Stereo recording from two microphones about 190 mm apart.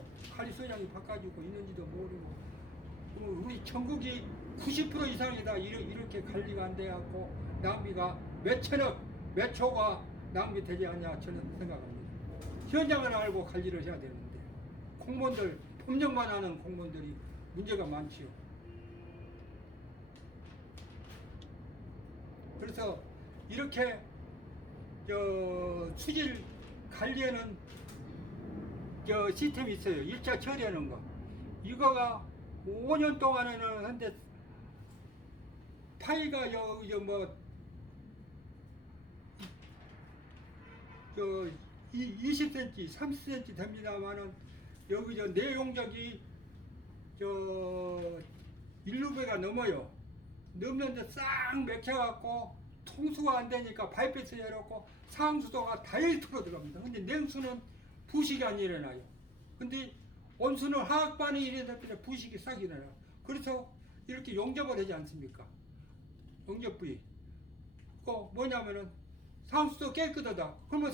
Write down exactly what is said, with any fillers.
관리소장이 바꿔주고 있는지도 모르고, 우리 전국이 구십 퍼센트 이상이 다 이렇게 관리가 안 돼갖고 낭비가 몇천억, 몇 초가 낭비되지 않냐 저는 생각합니다. 현장을 알고 관리를 해야 되는데 공무원들, 법령만 하는 공무원들이 문제가 많지요. 그래서 이렇게 저 수질 관리에는 저 시스템이 있어요. 일 차 처리하는 거. 이거가 오 년 동안에는 한데 파이가 여, 여 뭐 저 이십 센티미터, 삼십 센티미터 됩니다만은 여기 저 내용적이 저 일곱 배가 넘어요. 넘는데 싹 맥혀갖고 통수가 안 되니까 파이프에서 열었고 상수도가 다이렉트로 들어갑니다. 근데 냉수는 부식이 안 일어나요. 근데 온수는 화학 반응이 일어나기 부식이 싹 일어나요. 그래서 이렇게 용접을 하지 않습니까? 용접 부위. 그 뭐냐면은 상수도 깨끗하다. 그러면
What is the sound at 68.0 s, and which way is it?
Speech, 55° right (ahead or behind).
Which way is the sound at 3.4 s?
55° right (ahead or behind).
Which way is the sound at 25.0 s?
55° right (ahead or behind).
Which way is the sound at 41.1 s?
55° right (ahead or behind).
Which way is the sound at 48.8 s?
55° right (ahead or behind).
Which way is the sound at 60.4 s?
55° right (ahead or behind).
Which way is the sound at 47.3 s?
55° right (ahead or behind).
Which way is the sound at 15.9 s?
55° right (ahead or behind).